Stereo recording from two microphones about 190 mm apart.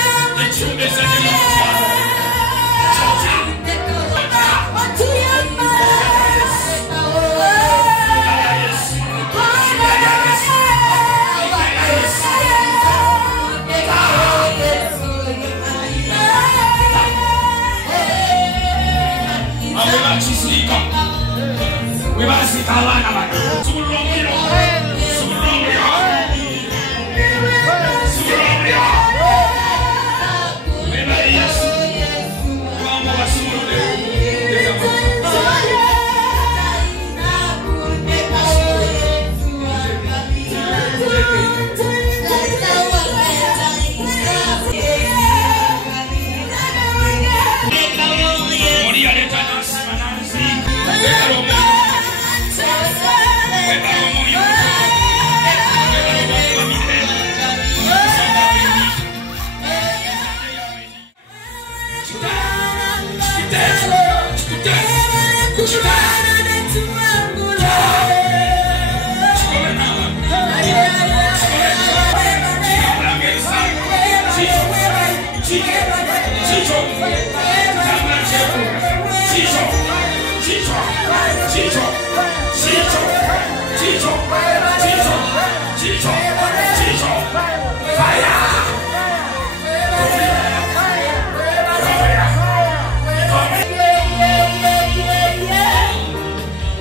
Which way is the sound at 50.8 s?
70° right (ahead or behind).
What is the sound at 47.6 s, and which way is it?
Music, 40° right (ahead or behind).